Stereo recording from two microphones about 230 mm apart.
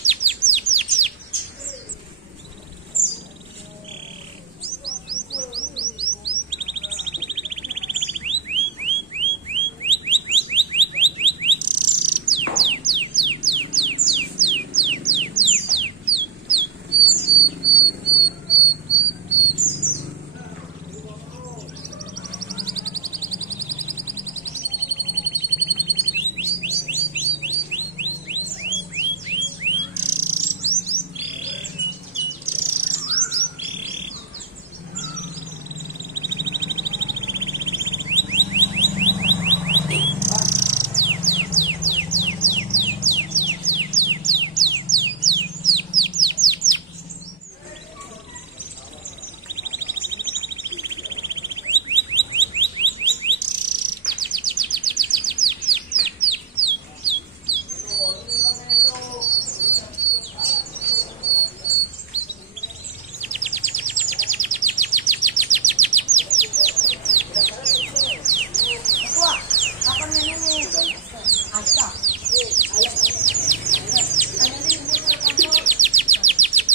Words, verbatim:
Hasta.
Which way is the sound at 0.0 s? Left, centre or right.
Right.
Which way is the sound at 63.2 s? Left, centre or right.
Right.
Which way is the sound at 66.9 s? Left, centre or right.
Right.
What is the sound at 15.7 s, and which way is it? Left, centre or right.
Chicken, right.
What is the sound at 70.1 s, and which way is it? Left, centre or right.
Music, centre.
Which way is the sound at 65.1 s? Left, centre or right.
Right.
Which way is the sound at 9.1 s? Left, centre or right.
Right.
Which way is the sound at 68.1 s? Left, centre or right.
Right.